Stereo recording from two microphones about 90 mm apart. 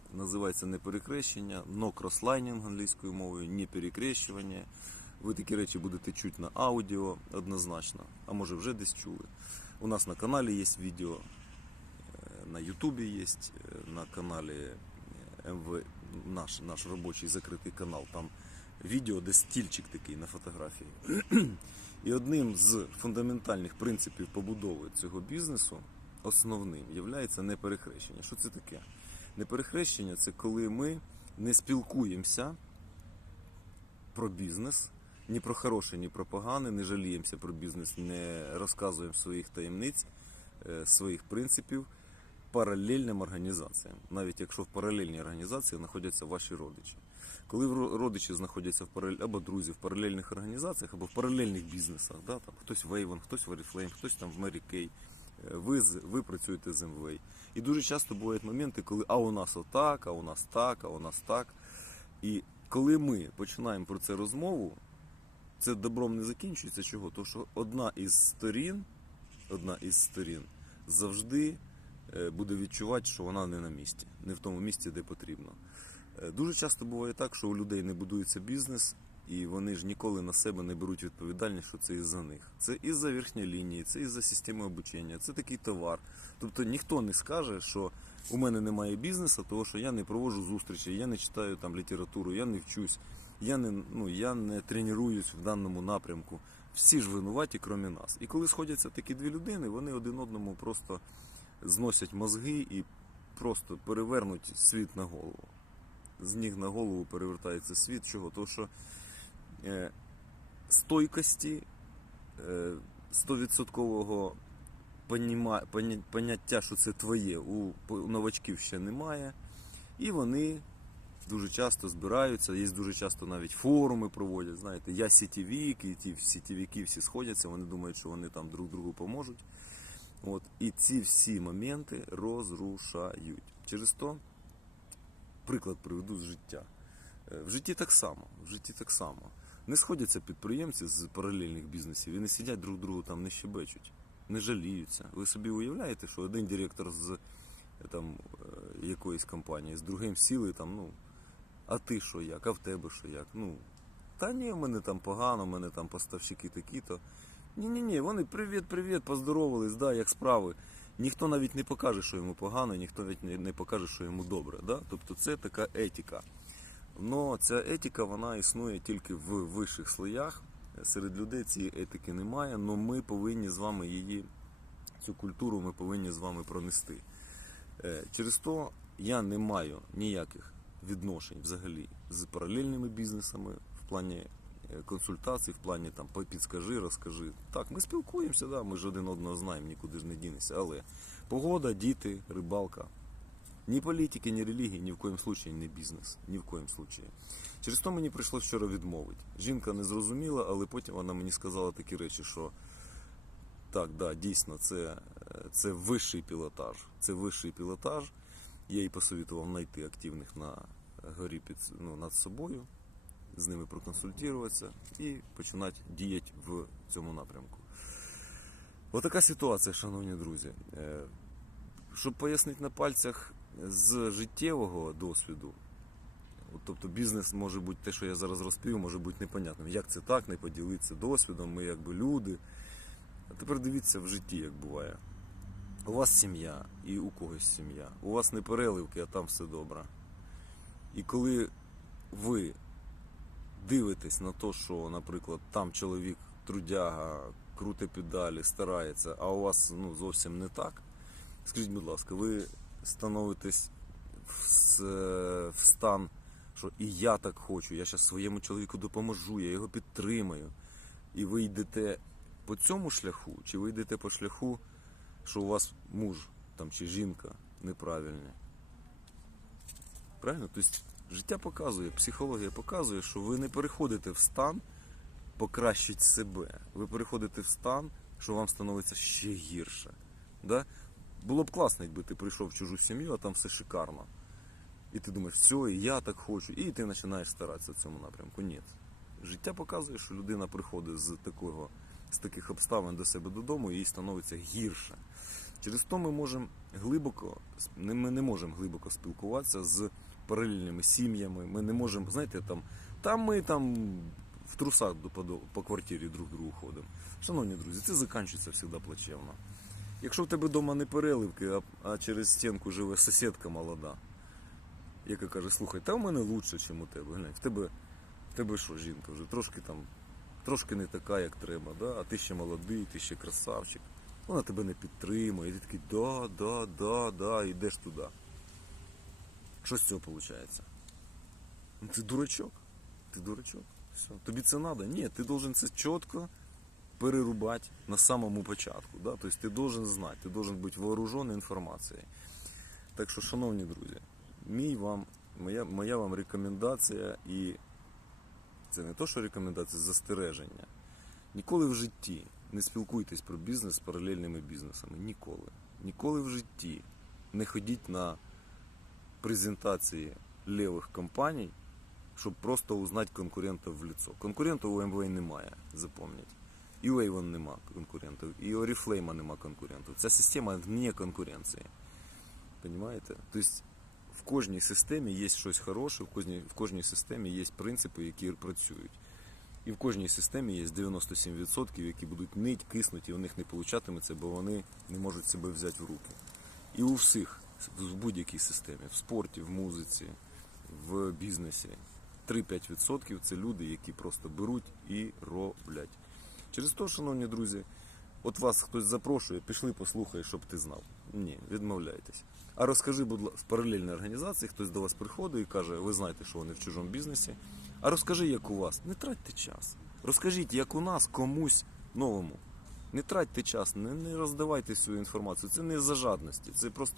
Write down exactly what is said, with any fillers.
називається не перекрещення, но крослайнінг англійською мовою, не перекрещування. Ви такі речі будете чути на аудіо однозначно, а може вже десь чули. У нас на каналі є відео, на ютубі є, на каналі ем ве, наш, наш робочий закритий канал, там відео, де стільчик такий на фотографії. І одним з фундаментальних принципів побудови цього бізнесу, основним, є неперехрещення. Що це таке? Неперехрещення – це коли ми не спілкуємося про бізнес, ні про хороше, ні про погане, не жаліємося про бізнес, не розказуємо своїх таємниць, своїх принципів паралельним організаціям. Навіть якщо в паралельній організації знаходяться ваші родичі. Коли родичі знаходяться в паралель... або друзі в паралельних організаціях, або в паралельних бізнесах, да, там, хтось в Avon, хтось в Oriflame, хтось там в Mary Kay, ви, ви працюєте з ем ве. І дуже часто бувають моменти, коли а у нас отак, а у нас так, а у нас так. І коли ми починаємо про це розмову, це добром не закінчується. Чого? Тому що одна із сторін, одна із сторін завжди буде відчувати, що вона не на місці, не в тому місці, де потрібно. Дуже часто буває так, що у людей не будується бізнес, і вони ж ніколи на себе не беруть відповідальність, що це із-за них. Це із-за верхньої лінії, це із-за системи обучення, це такий товар. Тобто ніхто не скаже, що у мене немає бізнесу, тому що я не проводжу зустрічі, я не читаю там літературу, я не вчусь, я не, ну, я не тренуюсь в даному напрямку. Всі ж винуваті, крім нас. І коли сходяться такі дві людини, вони один одному просто зносять мозги і просто перевернуть світ на голову. З ніг на голову перевертається світ. Чого? Тому що е, стойкості, е, стовідсоткового поніма, поняття, що це твоє, у новачків ще немає. І вони дуже часто збираються, є дуже часто навіть форуми проводять. Знаєте, я сітівік, і ті сітівіки всі сходяться, вони думають, що вони там друг другу поможуть. От. І ці всі моменти розрушають. Через то приклад приведу з життя. В житті так само. В житті так само. Не сходяться підприємці з паралельних бізнесів і не сидять друг другу там, не щебечуть, не жаліються. Ви собі уявляєте, що один директор з там, якоїсь компанії, з другим сіли там, ну, а ти що як, а в тебе що як? Ну, та ні, в мене там погано, в мене там поставщики такі-то. Ні-ні-ні, вони привіт-привіт, поздоровались, да, як справи. Ніхто навіть не покаже, що йому погано, ніхто навіть не покаже, що йому добре. Да? Тобто це така етика. Но ця етика, вона існує тільки в вищих слоях. Серед людей цієї етики немає, але ми повинні з вами її, цю культуру ми повинні з вами пронести. Через то я не маю ніяких відношень взагалі з паралельними бізнесами в плані консультацій, в плані там підскажи, розкажи. Так, ми спілкуємося, да, ми ж один одного знаємо, нікуди ж не дінемося, але погода, діти, рибалка. Ні політики, ні релігії, ні в коїм случаї не бізнес, ні в коїм случаї. Через то мені прийшлося вчора відмовити. Жінка не зрозуміла, але потім вона мені сказала такі речі, що так, да, дійсно, це, це вищий пілотаж, це вищий пілотаж. Я їй посоветував знайти активних на горі під, ну, над собою, з ними проконсультуватися і починати діяти в цьому напрямку. Отака ситуація, шановні друзі. Щоб пояснити на пальцях з життєвого досвіду, Тобто бізнес може бути, те, що я зараз розповів, може бути непонятним. Як це так, не поділитися досвідом, ми якби люди. А тепер дивіться в житті, як буває. У вас сім'я і у когось сім'я. У вас не переливки, а там все добре. І коли ви дивитесь на те, що, наприклад, там чоловік трудяга, круте педалі, старається, а у вас ну, зовсім не так, скажіть, будь ласка, ви становитесь в, в стан, що і я так хочу, я зараз своєму чоловіку допоможу, я його підтримаю. І ви йдете по цьому шляху, чи ви йдете по шляху, що у вас муж там, чи жінка неправильні? Правильно? Тобто життя показує, психологія показує, що ви не переходите в стан покращити себе. Ви переходите в стан, що вам становиться ще гірше. Да? Було б класно, якби ти прийшов в чужу сім'ю, а там все шикарно. І ти думаєш, все, і я так хочу. І ти починаєш старатися в цьому напрямку. Ні. Життя показує, що людина приходить з такого, з таких обставин до себе додому, і їй становиться гірше. Через то ми можемо глибоко, ми не можемо глибоко спілкуватися з паралельними сім'ями. Ми не можемо, знаєте, там, там ми там в трусах по, по квартирі друг другу ходимо. Шановні друзі, це закінчується завжди плачевно. Якщо в тебе вдома не переливки, а, а через стінку живе сусідка молода, яка каже, слухай, та в мене краще, ніж у тебе. Глянь, в тебе, в тебе що, жінка, вже трошки там, трошки не така, як треба, да? А ти ще молодий, ти ще красавчик. Вона тебе не підтримує, і ти такий, да, да, да, да, йдеш туди. Що з цього виходить? Ну, ти дурачок, ти дурачок. Все. Тобі це треба? Ні, ти должен це чітко перерубати на самому початку. Да? Тобто ти должен знати, ти должен бути вооружений інформацією. Так що, шановні друзі, мій вам, моя, моя вам рекомендація, і це не то, що рекомендація, застереження. Ніколи в житті не спілкуйтесь про бізнес з паралельними бізнесами. Ніколи. Ніколи в житті не ходіть на презентації лівих компаній, щоб просто узнати конкурентів в лицо. Конкурентів у ем ве немає, запам'ятайте. І у Avon нема конкурентів, і у Oriflame нема конкурентів. Ця система вне конкуренції. Понимаєте? Тобто в кожній системі є щось хороше, в кожній, в кожній системі є принципи, які працюють. І в кожній системі є дев'яносто сім відсотків, які будуть нить, киснуть, і у них не получатиметься, бо вони не можуть себе взяти в руки. І у всіх, в будь-якій системі, в спорті, в музиці, в бізнесі, три-п'ять відсотків це люди, які просто беруть і роблять. Через те, шановні друзі, от вас хтось запрошує, пішли, послухай, щоб ти знав. Ні, відмовляйтесь. А розкажи, будь ласка, в паралельній організації хтось до вас приходить і каже, ви знаєте, що вони в чужому бізнесі, а розкажи, як у вас. Не тратьте час. Розкажіть, як у нас комусь новому. Не тратьте час, не, не роздавайте свою інформацію. Це не за жадності, це просто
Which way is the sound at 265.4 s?
10° right (ahead or behind).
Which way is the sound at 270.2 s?
15° right (ahead or behind).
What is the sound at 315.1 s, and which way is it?
Speech, 25° right (ahead or behind).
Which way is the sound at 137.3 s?
20° right (ahead or behind).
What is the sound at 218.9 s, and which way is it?
Speech, 25° right (ahead or behind).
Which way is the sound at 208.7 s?
25° right (ahead or behind).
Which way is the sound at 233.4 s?
20° right (ahead or behind).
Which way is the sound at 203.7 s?
20° right (ahead or behind).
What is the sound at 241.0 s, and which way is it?
Speech, 15° right (ahead or behind).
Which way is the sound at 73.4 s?
5° right (ahead or behind).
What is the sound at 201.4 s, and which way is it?
Speech, 20° right (ahead or behind).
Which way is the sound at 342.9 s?
25° right (ahead or behind).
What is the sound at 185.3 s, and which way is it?
Speech, 20° right (ahead or behind).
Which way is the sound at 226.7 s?
20° right (ahead or behind).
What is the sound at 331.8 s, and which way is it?
Speech, 15° right (ahead or behind).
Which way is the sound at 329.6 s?
20° right (ahead or behind).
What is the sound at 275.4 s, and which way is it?
Speech, 15° right (ahead or behind).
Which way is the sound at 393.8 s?
25° right (ahead or behind).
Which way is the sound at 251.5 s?
20° right (ahead or behind).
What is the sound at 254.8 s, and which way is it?
Mantra, 15° right (ahead or behind).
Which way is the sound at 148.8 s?
25° right (ahead or behind).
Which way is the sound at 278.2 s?
20° right (ahead or behind).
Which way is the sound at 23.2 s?
10° right (ahead or behind).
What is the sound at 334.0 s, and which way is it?
Speech, 25° right (ahead or behind).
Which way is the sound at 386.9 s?
20° right (ahead or behind).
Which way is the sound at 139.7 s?
30° right (ahead or behind).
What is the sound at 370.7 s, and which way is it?
Speech, 20° right (ahead or behind).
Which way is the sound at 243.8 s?
5° right (ahead or behind).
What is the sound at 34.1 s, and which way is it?
Speech, 20° right (ahead or behind).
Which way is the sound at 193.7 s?
20° right (ahead or behind).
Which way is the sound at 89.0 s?
25° right (ahead or behind).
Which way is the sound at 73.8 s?
25° right (ahead or behind).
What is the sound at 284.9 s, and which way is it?
Speech, 25° right (ahead or behind).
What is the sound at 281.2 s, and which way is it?
Speech, 20° right (ahead or behind).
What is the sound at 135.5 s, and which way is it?
Speech, 20° right (ahead or behind).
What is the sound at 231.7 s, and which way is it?
Speech, 30° right (ahead or behind).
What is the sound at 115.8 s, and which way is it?
Speech, 25° right (ahead or behind).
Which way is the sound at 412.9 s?
10° right (ahead or behind).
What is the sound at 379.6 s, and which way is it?
Speech, 20° right (ahead or behind).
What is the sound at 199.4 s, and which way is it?
Speech, 25° right (ahead or behind).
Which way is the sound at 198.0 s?
25° right (ahead or behind).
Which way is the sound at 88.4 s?
10° right (ahead or behind).